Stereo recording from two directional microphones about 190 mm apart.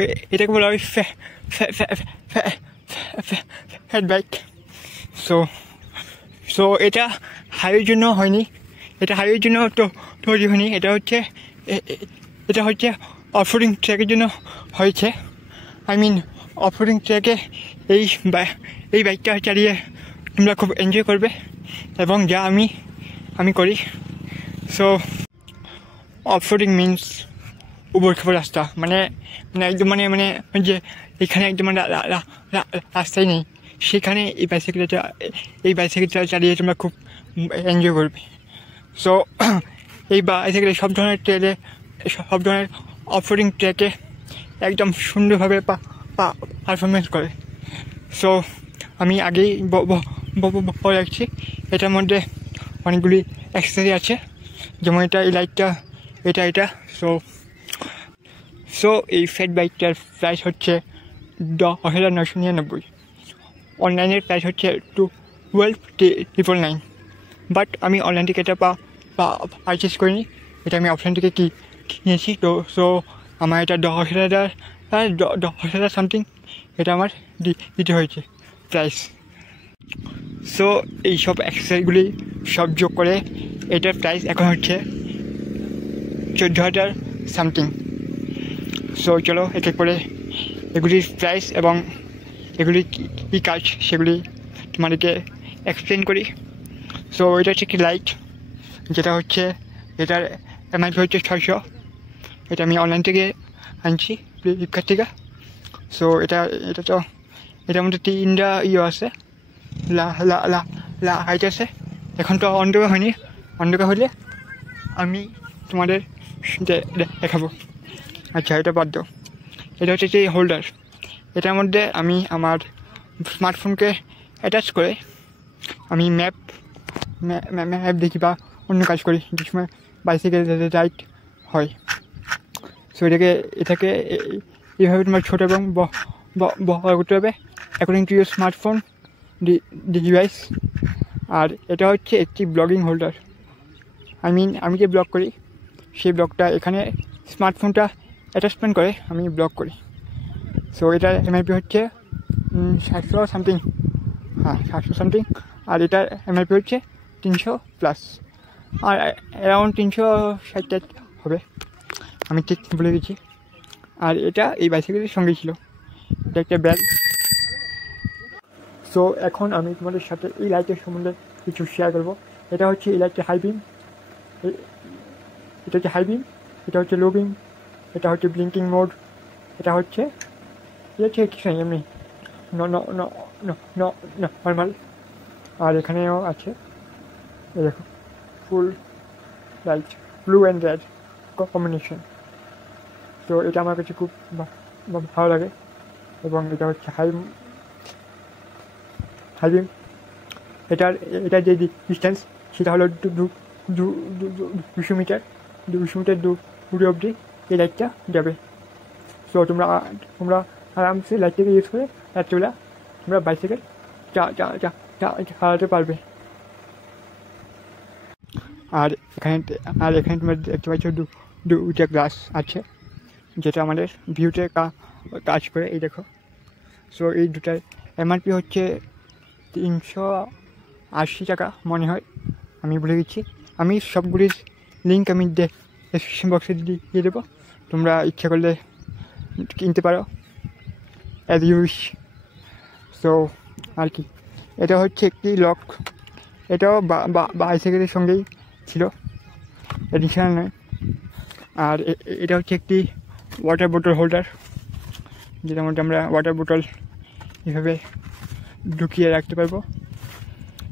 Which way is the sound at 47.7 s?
Centre (ahead or behind).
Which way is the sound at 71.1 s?
5° right (ahead or behind).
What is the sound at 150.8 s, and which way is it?
Speech, 5° left (ahead or behind).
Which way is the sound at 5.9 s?
10° right (ahead or behind).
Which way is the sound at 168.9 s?
10° left (ahead or behind).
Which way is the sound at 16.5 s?
10° left (ahead or behind).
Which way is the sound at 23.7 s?
5° right (ahead or behind).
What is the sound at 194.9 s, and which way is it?
Speech, 15° left (ahead or behind).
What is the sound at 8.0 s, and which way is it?
Speech, 15° right (ahead or behind).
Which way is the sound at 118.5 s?
Centre (ahead or behind).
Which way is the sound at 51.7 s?
Centre (ahead or behind).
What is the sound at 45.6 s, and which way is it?
Speech, 15° right (ahead or behind).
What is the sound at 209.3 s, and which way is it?
Speech, 15° left (ahead or behind).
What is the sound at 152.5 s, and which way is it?
Speech, 15° left (ahead or behind).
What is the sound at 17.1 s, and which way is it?
Speech, centre (ahead or behind).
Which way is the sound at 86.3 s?
15° right (ahead or behind).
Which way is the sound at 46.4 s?
5° right (ahead or behind).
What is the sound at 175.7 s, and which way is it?
Speech, 10° left (ahead or behind).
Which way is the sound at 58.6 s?
5° right (ahead or behind).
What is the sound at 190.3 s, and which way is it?
Speech, 15° left (ahead or behind).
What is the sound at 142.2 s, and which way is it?
Speech, 5° left (ahead or behind).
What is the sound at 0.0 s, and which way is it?
Speech, 5° right (ahead or behind).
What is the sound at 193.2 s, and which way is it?
Speech, 10° left (ahead or behind).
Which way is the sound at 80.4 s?
15° right (ahead or behind).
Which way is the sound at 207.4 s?
10° left (ahead or behind).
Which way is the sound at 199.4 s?
10° left (ahead or behind).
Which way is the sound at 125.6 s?
5° left (ahead or behind).